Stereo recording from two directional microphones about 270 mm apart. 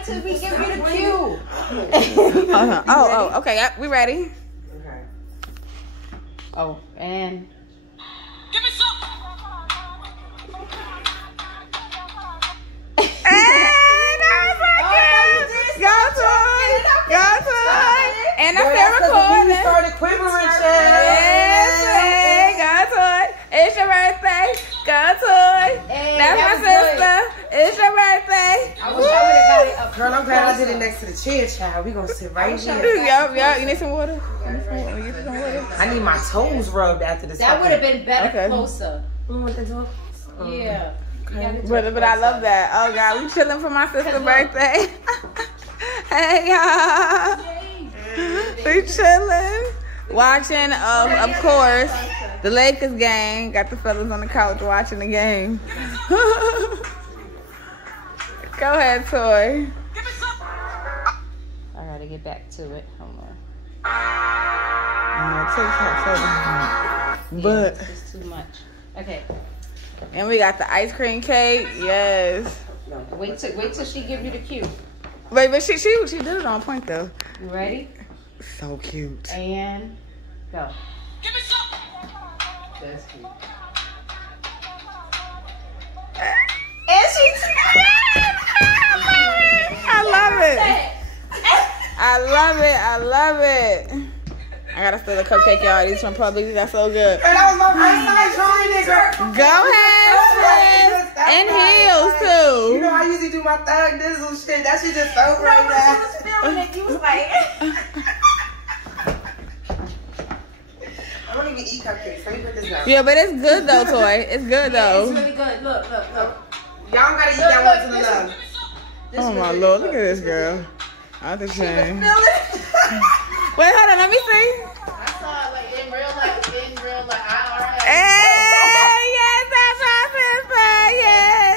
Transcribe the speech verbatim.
Till we give you the cue. uh-huh. Oh, oh, okay. Yep, we ready. Okay. Oh, and. Give me some. And that was like Go to Go to And I'm still recording. You started quivering, yes, go to it. It's your birthday. Go to it. That's my sister. It's your birthday. I wish Woo. I would have got it up. Girl, I'm glad I did it next to the chair, child. We gonna sit right here. Yup, yup. You need some water? I need some water. I need my toes rubbed after the That would have been better okay. closer. You want the door? Um, yeah. Okay. But, but I love that. Oh, God. We chilling for my sister's birthday. Hey, y'all. We chilling. Watching, um, of course, the Lakers game. Got the fellas on the couch watching the game. Go ahead, Toy. I gotta get back to it. Hold on. I know TikTok, but yeah, it's too much. Okay. And we got the ice cream cake. Yes. No, wait till wait till she give you the cue. Wait, but she she she did it on point though. You ready? So cute. And go. Give me some. That's cute. And she's. I love it. I love it. I love it. I gotta steal a cupcake, y'all. These from Publix. That's so good. And that was my first time trying it, girl. Go ahead, sis. And heels, too. You know, I usually do my thug dizzle shit. That shit just so right now. You was feeling it. You was like... I don't even eat cupcakes. Let me put this down. Yeah, but it's good, though, Toy. It's good, though. It's really good. Look, look, look. Y'all gotta eat look, that look, one to the left. Oh, my Lord. Look at this girl. I think she ain't. Wait, hold on. Let me see. I saw it like in real life. In real life. I R L. Hey, yes, that's my sister. Yes.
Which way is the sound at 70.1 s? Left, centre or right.
Centre.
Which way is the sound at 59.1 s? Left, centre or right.
Centre.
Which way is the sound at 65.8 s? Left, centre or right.
Centre.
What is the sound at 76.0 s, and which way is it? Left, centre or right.
Speech, centre.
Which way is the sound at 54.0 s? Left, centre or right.
Centre.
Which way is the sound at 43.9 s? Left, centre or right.
Centre.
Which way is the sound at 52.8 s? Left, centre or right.
Left.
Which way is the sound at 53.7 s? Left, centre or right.
Centre.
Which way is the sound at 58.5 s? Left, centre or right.
Centre.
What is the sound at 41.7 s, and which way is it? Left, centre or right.
A man's voice, centre.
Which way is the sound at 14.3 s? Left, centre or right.
Centre.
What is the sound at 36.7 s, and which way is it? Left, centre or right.
A man's voice, centre.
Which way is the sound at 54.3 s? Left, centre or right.
Centre.